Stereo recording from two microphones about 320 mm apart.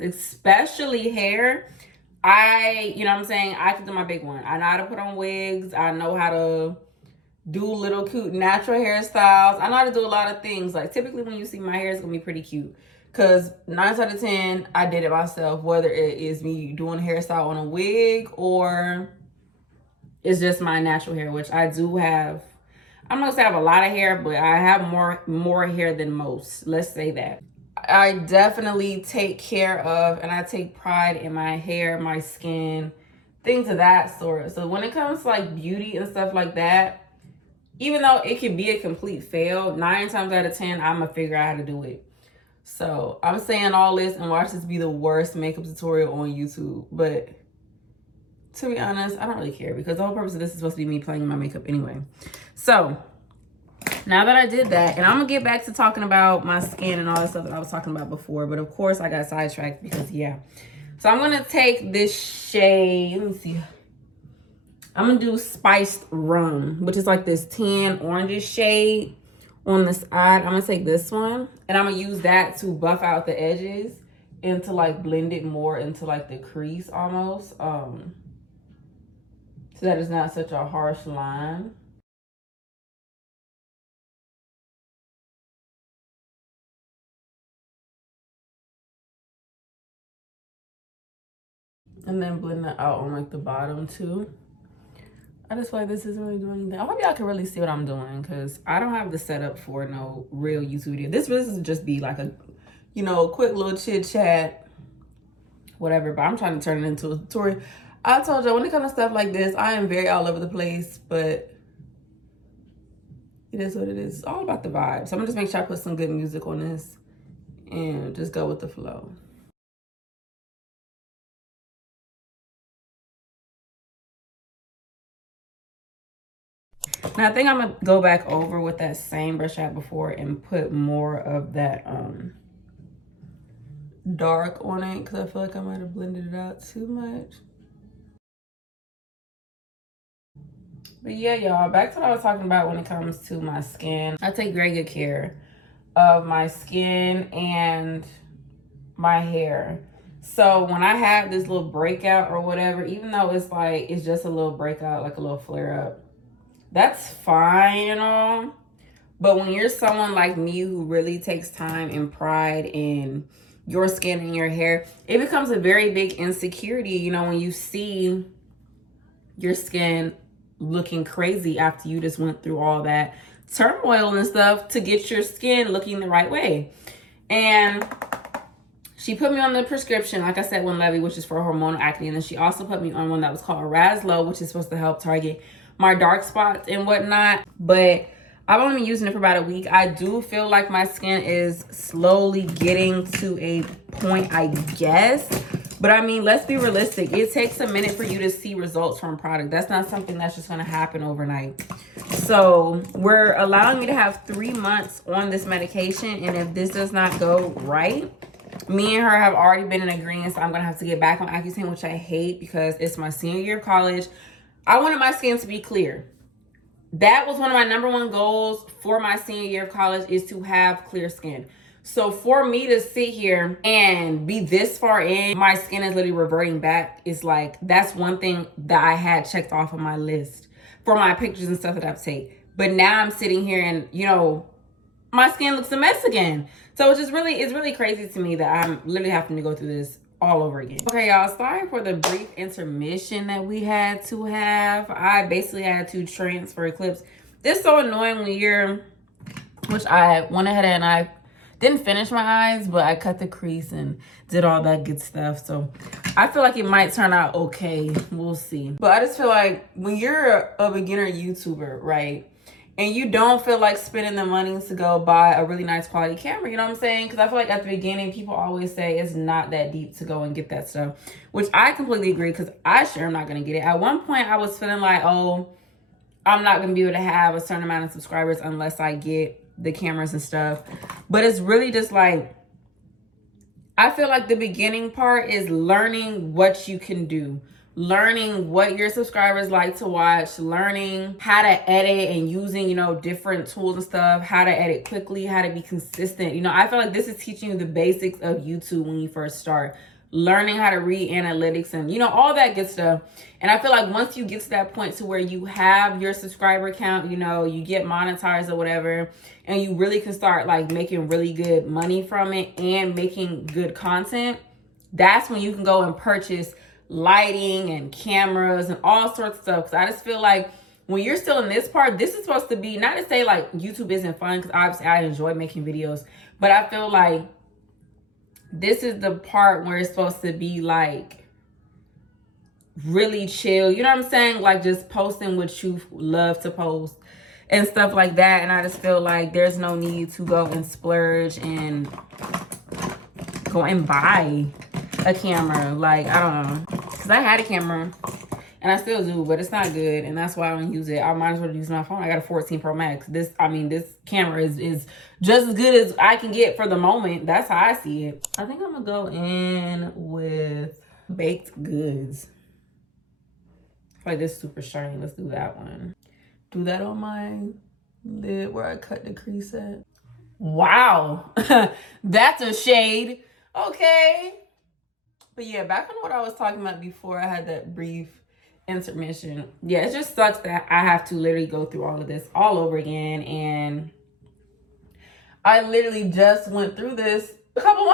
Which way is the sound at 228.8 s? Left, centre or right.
Centre.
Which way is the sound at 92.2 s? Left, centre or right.
Left.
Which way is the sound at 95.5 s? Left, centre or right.
Centre.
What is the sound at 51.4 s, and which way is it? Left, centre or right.
A woman's voice, centre.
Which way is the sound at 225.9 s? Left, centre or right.
Left.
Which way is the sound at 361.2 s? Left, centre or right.
Centre.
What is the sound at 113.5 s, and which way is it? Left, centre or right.
A woman's voice, centre.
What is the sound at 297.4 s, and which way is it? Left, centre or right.
Speech, centre.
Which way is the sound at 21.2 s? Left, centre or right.
Left.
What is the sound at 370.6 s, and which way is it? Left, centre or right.
Speech, centre.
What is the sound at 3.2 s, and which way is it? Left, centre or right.
A woman's voice, centre.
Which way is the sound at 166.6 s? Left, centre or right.
Centre.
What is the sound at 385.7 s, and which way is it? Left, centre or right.
Speech, centre.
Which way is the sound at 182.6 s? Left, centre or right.
Left.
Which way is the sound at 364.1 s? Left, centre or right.
Centre.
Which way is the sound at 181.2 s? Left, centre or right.
Left.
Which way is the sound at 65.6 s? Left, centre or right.
Centre.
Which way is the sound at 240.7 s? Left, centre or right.
Centre.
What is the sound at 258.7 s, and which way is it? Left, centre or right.
Speech, centre.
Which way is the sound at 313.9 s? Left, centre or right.
Centre.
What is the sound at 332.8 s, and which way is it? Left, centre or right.
Speech, centre.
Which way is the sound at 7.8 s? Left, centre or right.
Left.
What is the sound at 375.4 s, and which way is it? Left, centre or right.
Speech, centre.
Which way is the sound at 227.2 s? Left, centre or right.
Centre.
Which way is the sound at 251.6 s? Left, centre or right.
Centre.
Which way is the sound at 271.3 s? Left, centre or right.
Centre.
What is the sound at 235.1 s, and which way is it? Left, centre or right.
Speech, centre.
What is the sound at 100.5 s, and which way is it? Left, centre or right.
A woman's voice, centre.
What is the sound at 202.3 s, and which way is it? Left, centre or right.
Speech, centre.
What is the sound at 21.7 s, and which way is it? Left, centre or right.
A woman's voice, centre.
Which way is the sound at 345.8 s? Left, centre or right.
Centre.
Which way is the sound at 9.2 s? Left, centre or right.
Centre.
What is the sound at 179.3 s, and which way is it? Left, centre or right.
Speech, centre.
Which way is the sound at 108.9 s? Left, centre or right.
Centre.